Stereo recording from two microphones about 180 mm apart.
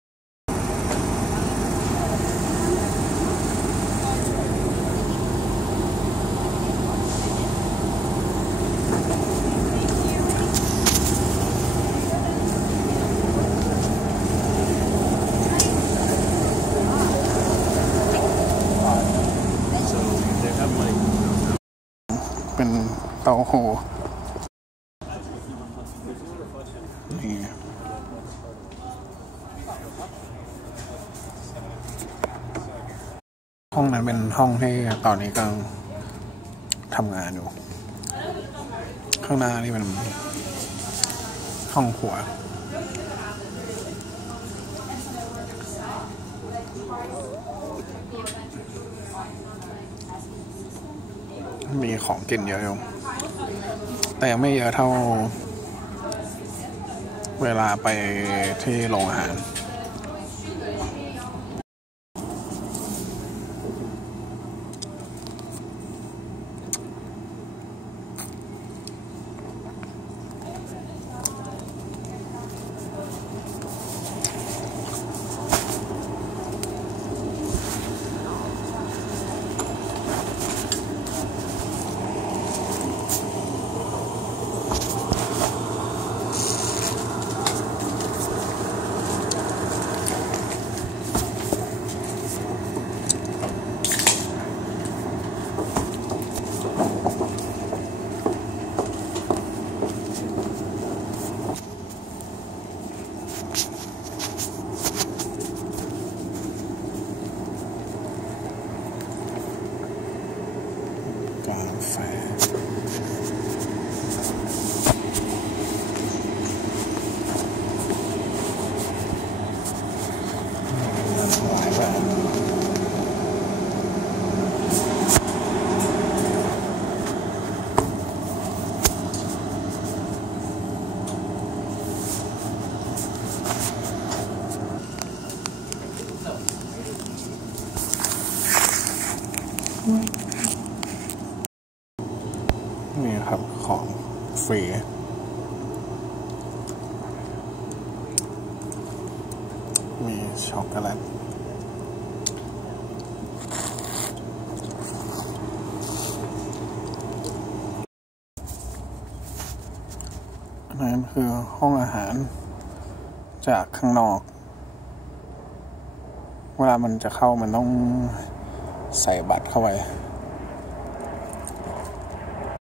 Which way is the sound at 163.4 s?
10° left (ahead or behind).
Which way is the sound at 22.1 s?
Centre (ahead or behind).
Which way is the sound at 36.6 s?
10° left (ahead or behind).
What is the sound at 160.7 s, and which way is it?
Speech, 15° left (ahead or behind).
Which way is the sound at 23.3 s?
5° right (ahead or behind).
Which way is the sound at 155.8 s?
25° left (ahead or behind).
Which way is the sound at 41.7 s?
10° left (ahead or behind).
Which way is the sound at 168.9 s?
30° left (ahead or behind).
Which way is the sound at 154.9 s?
20° left (ahead or behind).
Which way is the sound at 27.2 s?
10° left (ahead or behind).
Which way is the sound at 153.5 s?
5° left (ahead or behind).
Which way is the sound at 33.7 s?
10° left (ahead or behind).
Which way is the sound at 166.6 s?
15° left (ahead or behind).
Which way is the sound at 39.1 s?
5° left (ahead or behind).